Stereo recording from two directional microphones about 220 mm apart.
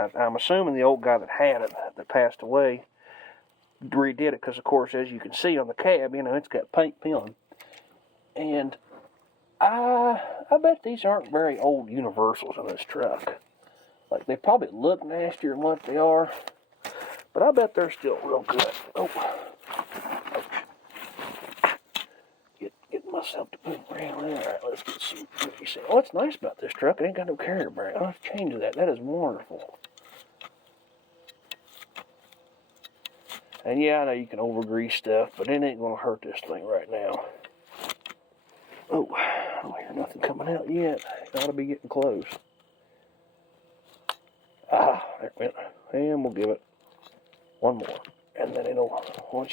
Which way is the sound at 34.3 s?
25° left (ahead or behind).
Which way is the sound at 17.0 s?
25° left (ahead or behind).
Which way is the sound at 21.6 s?
25° left (ahead or behind).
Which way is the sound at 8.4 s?
20° left (ahead or behind).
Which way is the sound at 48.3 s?
25° left (ahead or behind).